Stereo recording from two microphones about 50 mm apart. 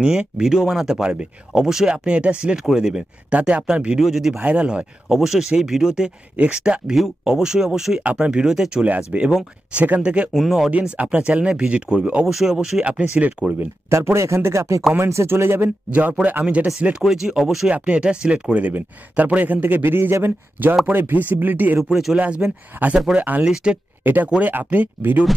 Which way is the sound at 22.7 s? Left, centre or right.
Right.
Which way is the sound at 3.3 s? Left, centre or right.
Right.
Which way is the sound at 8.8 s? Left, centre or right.
Right.